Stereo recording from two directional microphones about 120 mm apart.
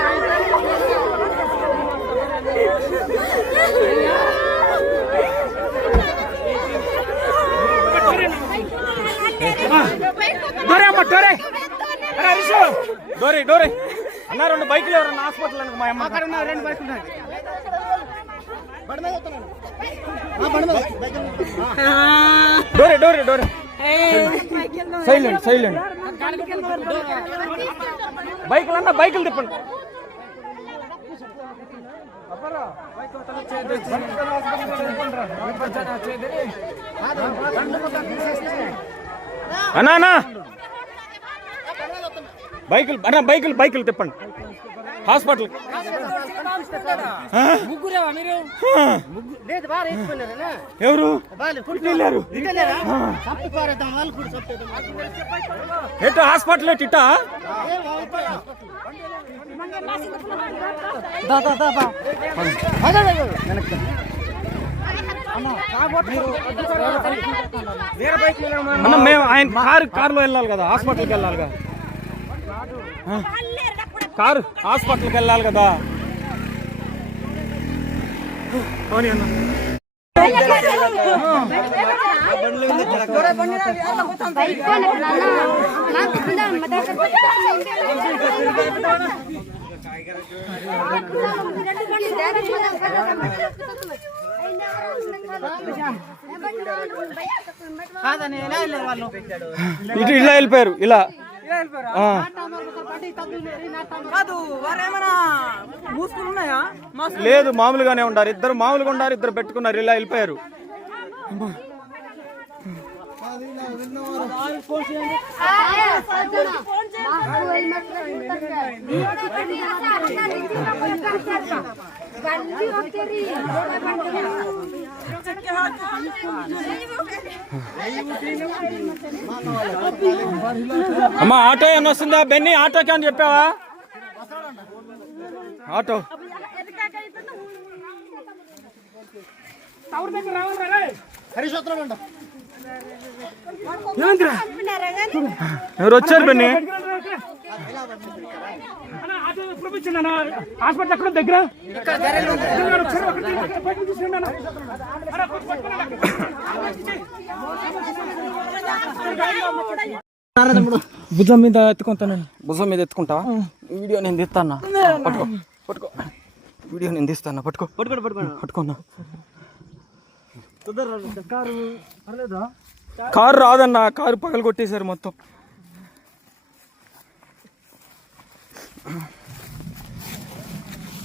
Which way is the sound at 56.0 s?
30° right (ahead or behind).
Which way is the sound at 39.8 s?
Centre (ahead or behind).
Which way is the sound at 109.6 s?
Centre (ahead or behind).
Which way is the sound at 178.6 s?
Centre (ahead or behind).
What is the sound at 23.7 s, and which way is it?
Speech, 50° left (ahead or behind).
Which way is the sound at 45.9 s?
20° left (ahead or behind).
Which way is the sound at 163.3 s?
30° right (ahead or behind).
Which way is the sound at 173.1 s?
25° left (ahead or behind).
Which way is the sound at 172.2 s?
35° right (ahead or behind).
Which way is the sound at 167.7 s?
55° right (ahead or behind).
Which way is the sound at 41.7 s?
5° right (ahead or behind).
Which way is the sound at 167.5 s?
10° right (ahead or behind).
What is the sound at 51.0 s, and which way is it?
A man's voice, 25° right (ahead or behind).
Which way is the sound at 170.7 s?
65° right (ahead or behind).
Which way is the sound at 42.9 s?
65° right (ahead or behind).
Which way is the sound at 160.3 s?
80° right.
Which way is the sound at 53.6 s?
90° right.